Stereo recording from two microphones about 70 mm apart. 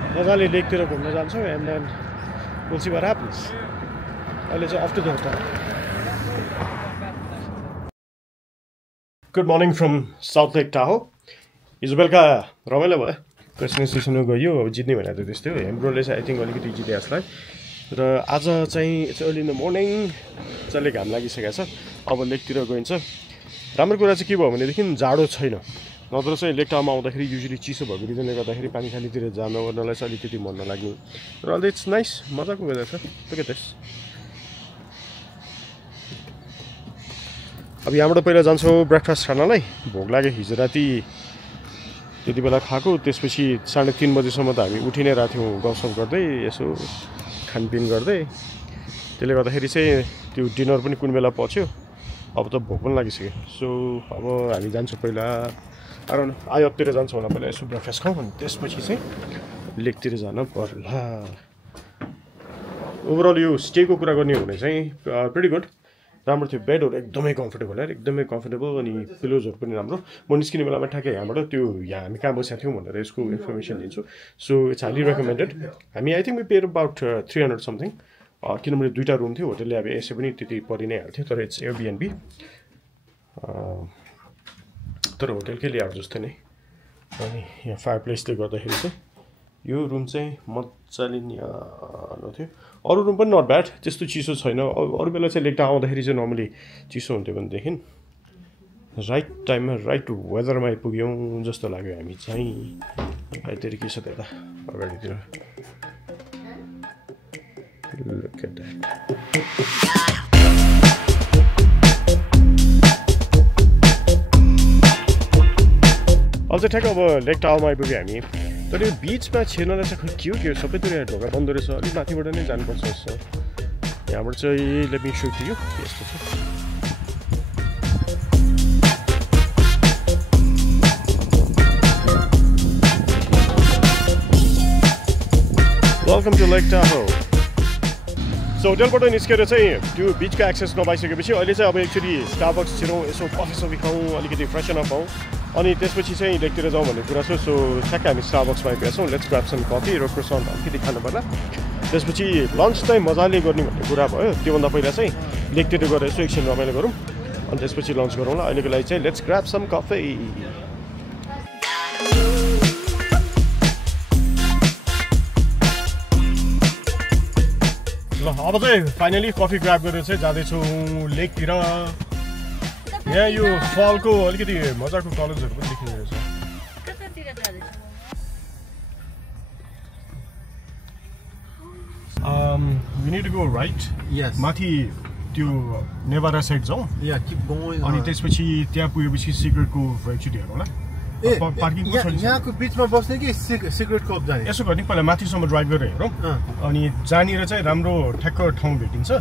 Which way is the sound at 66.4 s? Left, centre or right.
Centre.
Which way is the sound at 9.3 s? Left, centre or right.
Centre.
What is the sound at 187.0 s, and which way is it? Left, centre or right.
Speech, right.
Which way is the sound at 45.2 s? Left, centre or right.
Left.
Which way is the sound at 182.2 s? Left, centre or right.
Centre.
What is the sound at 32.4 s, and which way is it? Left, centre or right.
Speech, centre.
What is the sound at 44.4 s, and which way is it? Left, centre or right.
Speech, centre.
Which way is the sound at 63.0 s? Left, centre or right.
Centre.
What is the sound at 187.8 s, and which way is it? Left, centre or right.
Speech, centre.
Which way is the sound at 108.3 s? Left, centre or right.
Centre.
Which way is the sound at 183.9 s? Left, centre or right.
Right.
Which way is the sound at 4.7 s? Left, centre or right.
Centre.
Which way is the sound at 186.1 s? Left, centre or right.
Centre.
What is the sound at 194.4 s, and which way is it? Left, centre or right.
Speech, centre.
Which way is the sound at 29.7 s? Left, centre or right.
Centre.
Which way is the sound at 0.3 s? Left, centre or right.
Centre.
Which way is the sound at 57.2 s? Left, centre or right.
Right.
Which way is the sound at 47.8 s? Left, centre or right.
Right.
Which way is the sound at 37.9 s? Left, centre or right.
Centre.